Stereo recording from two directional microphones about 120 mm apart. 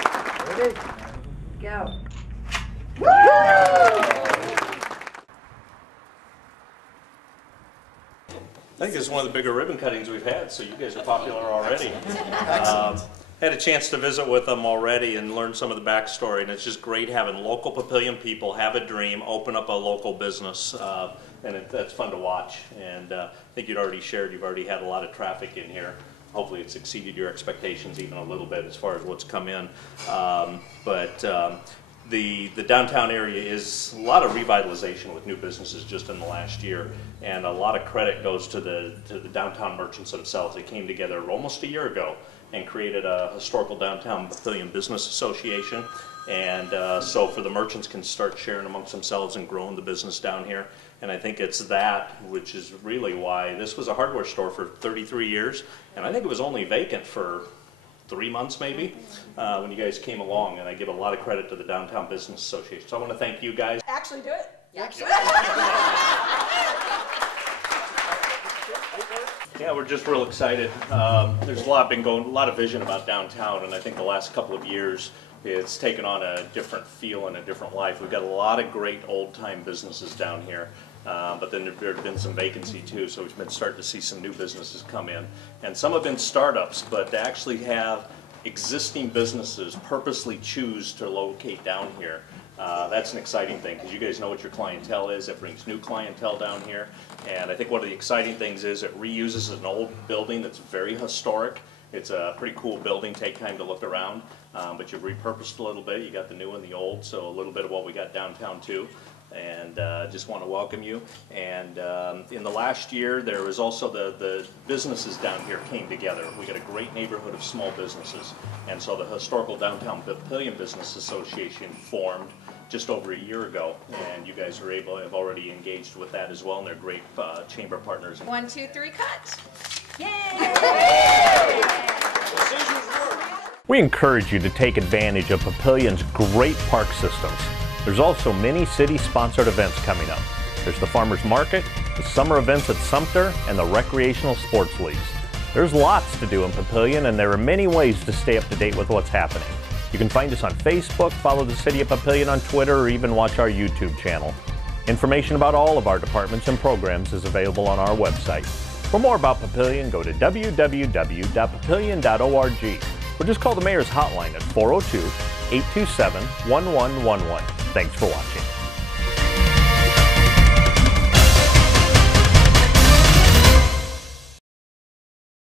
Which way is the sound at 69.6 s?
5° right (ahead or behind).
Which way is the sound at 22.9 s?
40° left (ahead or behind).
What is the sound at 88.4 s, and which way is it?
Speech, 40° left (ahead or behind).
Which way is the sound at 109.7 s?
35° left (ahead or behind).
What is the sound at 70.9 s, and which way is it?
A man's voice, 35° left (ahead or behind).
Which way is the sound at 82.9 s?
40° left (ahead or behind).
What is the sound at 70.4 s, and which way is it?
Speech, 15° left (ahead or behind).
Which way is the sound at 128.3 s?
60° left (ahead or behind).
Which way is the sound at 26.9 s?
40° left (ahead or behind).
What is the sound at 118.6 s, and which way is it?
Speech, 40° left (ahead or behind).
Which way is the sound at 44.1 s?
40° left (ahead or behind).